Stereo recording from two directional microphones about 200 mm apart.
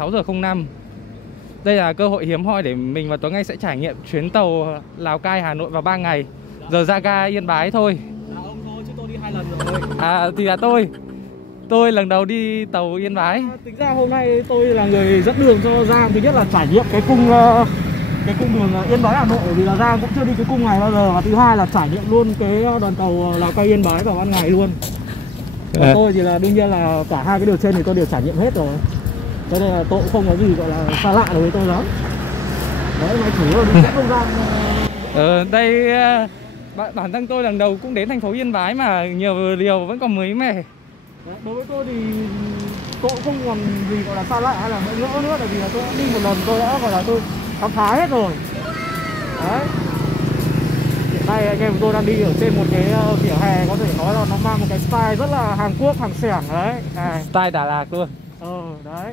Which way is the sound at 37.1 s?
40° left (ahead or behind).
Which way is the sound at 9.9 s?
30° left (ahead or behind).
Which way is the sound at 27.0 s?
20° left (ahead or behind).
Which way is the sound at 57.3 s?
25° right (ahead or behind).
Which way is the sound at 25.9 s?
60° left (ahead or behind).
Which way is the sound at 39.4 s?
35° left (ahead or behind).